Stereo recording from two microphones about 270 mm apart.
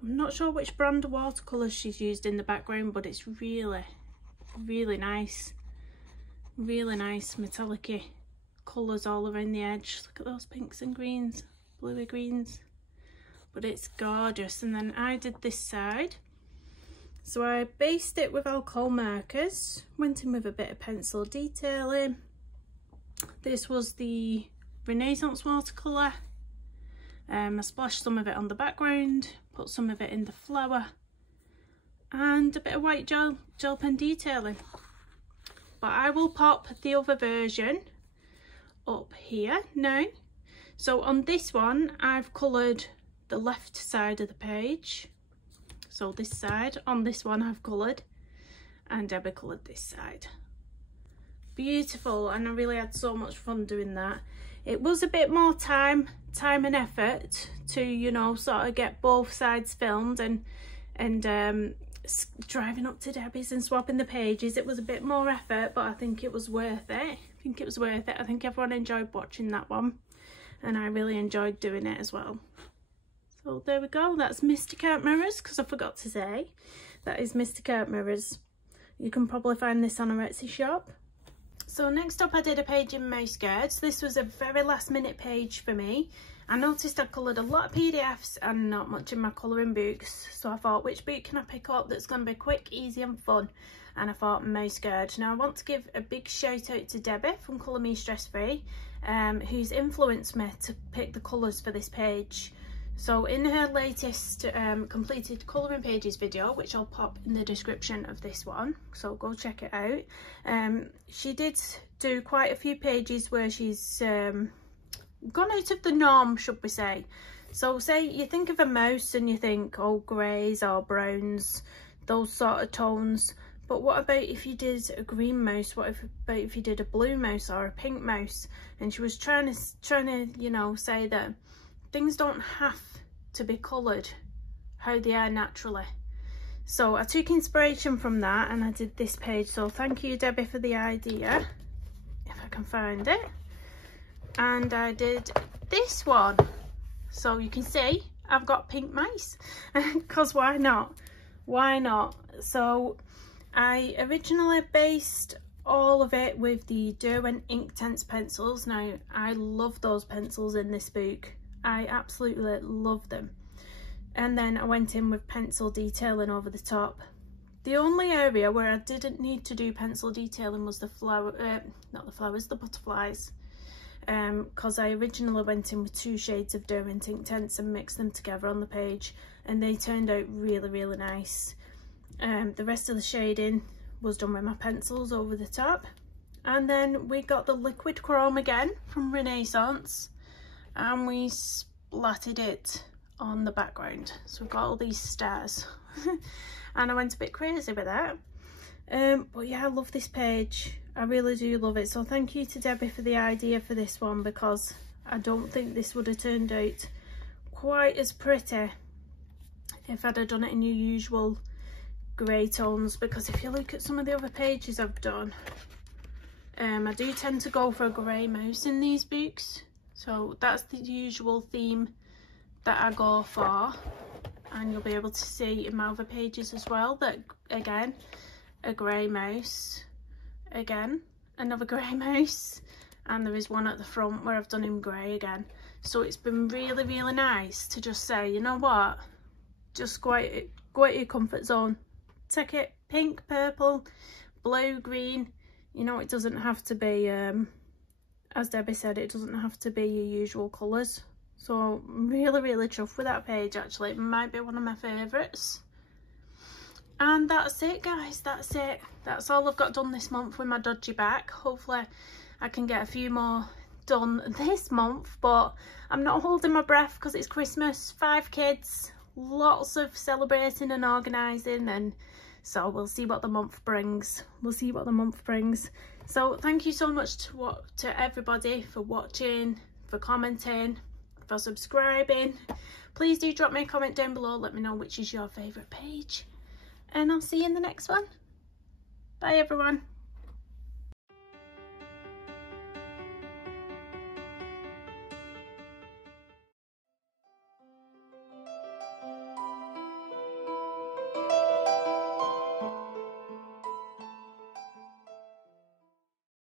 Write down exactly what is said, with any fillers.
I'm not sure which brand of watercolours she's used in the background, but it's really, really nice. Really nice metallic-y colours all around the edge. Look at those pinks and greens, bluey greens. But it's gorgeous. And then I did this side. So I based it with alcohol markers, went in with a bit of pencil detailing. This was the Renaissance watercolour. Um, I splashed some of it on the background, put some of it in the flower, and a bit of white gel, gel pen detailing. But I will pop the other version up here now. So on this one, I've coloured the left side of the page. So this side, on this one I've coloured, and Debbie coloured this side. Beautiful, and I really had so much fun doing that. It was a bit more time, time and effort to, you know, sort of get both sides filmed, and and um, driving up to Debbie's and swapping the pages. It was a bit more effort, but I think it was worth it. I think it was worth it. I think everyone enjoyed watching that one, and I really enjoyed doing it as well. So there we go, that's Mystic Art Mirrors, because I forgot to say, that is Mystic Art Mirrors. You can probably find this on our Etsy shop. So next up I did a page in Mouse Guards. This was a very last minute page for me. I noticed I coloured a lot of P D Fs and not much in my colouring books. So I thought, which book can I pick up that's going to be quick, easy and fun? And I thought Mouse Guard. Now I want to give a big shout out to Debbie from Colour Me Stress Free, um, who's influenced me to pick the colours for this page. So in her latest um, completed colouring pages video, which I'll pop in the description of this one, so go check it out, um, she did do quite a few pages where she's um, gone out of the norm, should we say. So say you think of a mouse and you think, oh, greys or browns, those sort of tones. But what about if you did a green mouse? What if, about if you did a blue mouse or a pink mouse? And she was trying to, trying to, you know, say that things don't have to be coloured how they are naturally. So I took inspiration from that and I did this page. So thank you, Debbie, for the idea, if I can find it. And I did this one. So you can see I've got pink mice, because why not? Why not? So I originally based all of it with the Derwent Inktense pencils. Now I love those pencils in this book. I absolutely love them. and then I went in with pencil detailing over the top. The only area where I didn't need to do pencil detailing was the flower, uh, not the flowers, the butterflies, because um, I originally went in with two shades of Derwent Inktense and mixed them together on the page, and they turned out really, really nice. Um, the rest of the shading was done with my pencils over the top. And then we got the liquid chrome again from Renaissance, and we splattered it on the background. So we've got all these stars. And I went a bit crazy with that. Um, but yeah, I love this page. I really do love it. So thank you to Debbie for the idea for this one, because I don't think this would have turned out quite as pretty if I'd have done it in your usual grey tones. Because if you look at some of the other pages I've done, um, I do tend to go for a grey mouse in these books. So that's the usual theme that I go for. And you'll be able to see in my other pages as well that, again, a grey mouse, again, another grey mouse, and there is one at the front where I've done him grey again. So it's been really, really nice to just say, you know what, just go out, go out of your comfort zone. Take it pink, purple, blue, green. You know, it doesn't have to be, um, as Debbie said, it doesn't have to be your usual colours. So I'm really, really chuffed with that page, actually. It might be one of my favourites. And that's it, guys. That's it. That's all I've got done this month with my dodgy back. Hopefully I can get a few more done this month. But I'm not holding my breath because it's Christmas. Five kids. Lots of celebrating and organising. And so we'll see what the month brings. We'll see what the month brings. So thank you so much to, to everybody for watching, for commenting, for subscribing. Please do drop me a comment down below. Let me know which is your favourite page. And I'll see you in the next one. Bye everyone.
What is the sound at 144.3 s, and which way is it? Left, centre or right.
A woman's voice, centre.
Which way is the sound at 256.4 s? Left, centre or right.
Centre.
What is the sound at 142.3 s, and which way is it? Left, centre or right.
A woman's voice, centre.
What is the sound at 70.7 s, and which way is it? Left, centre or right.
Speech, centre.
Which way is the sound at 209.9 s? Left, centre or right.
Centre.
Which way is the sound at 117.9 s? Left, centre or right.
Centre.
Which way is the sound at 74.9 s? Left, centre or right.
Centre.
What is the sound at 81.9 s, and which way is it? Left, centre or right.
Speech, centre.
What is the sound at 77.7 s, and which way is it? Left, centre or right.
Speech, centre.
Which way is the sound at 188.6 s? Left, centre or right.
Centre.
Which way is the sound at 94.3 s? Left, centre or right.
Centre.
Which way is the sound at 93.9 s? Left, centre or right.
Centre.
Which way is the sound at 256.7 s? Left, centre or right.
Centre.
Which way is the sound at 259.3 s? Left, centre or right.
Centre.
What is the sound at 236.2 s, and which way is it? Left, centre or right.
Speech, centre.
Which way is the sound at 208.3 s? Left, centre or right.
Centre.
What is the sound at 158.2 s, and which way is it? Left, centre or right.
Speech, centre.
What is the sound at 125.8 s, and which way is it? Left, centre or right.
Speech, left.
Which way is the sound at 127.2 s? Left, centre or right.
Centre.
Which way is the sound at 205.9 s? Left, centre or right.
Centre.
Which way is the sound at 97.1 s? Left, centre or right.
Centre.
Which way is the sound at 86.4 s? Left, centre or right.
Centre.